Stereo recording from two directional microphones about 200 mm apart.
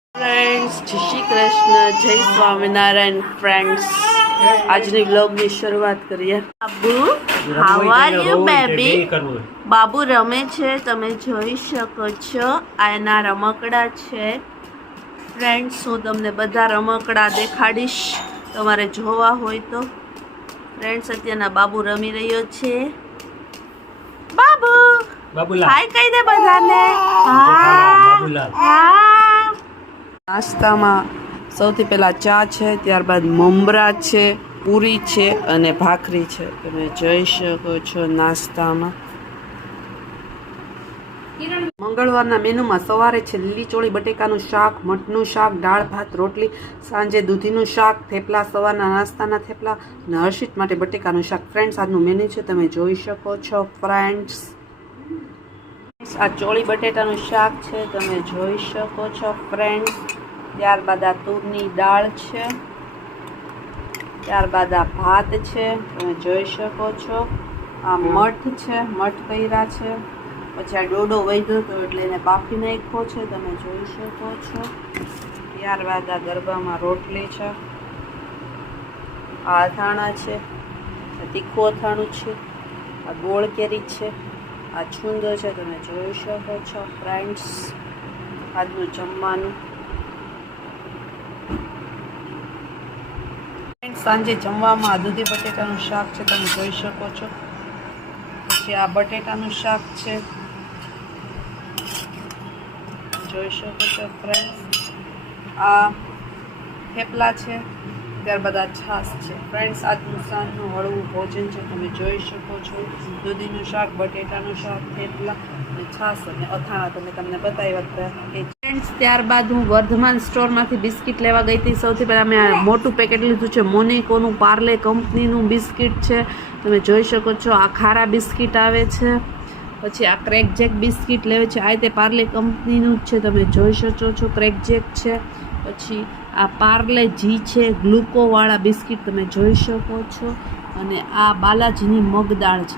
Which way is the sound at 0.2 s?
Centre (ahead or behind).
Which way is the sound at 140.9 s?
25° right (ahead or behind).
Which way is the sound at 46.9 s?
10° right (ahead or behind).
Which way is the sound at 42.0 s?
10° right (ahead or behind).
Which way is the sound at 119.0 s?
20° right (ahead or behind).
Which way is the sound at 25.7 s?
Centre (ahead or behind).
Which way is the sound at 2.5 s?
5° left (ahead or behind).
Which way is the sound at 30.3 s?
15° left (ahead or behind).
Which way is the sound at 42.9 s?
10° right (ahead or behind).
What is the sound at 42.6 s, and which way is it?
Speech, 10° left (ahead or behind).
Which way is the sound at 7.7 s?
Centre (ahead or behind).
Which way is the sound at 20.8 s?
Centre (ahead or behind).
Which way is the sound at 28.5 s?
5° left (ahead or behind).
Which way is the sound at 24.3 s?
Centre (ahead or behind).